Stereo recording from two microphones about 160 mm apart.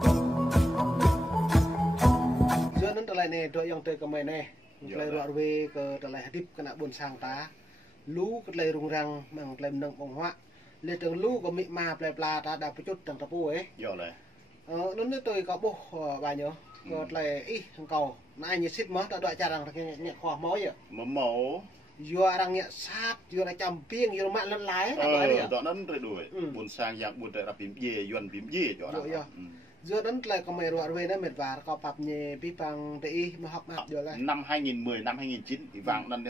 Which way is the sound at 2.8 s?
15° left (ahead or behind).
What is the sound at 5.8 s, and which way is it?
A man's voice, 10° left (ahead or behind).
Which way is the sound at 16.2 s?
10° left (ahead or behind).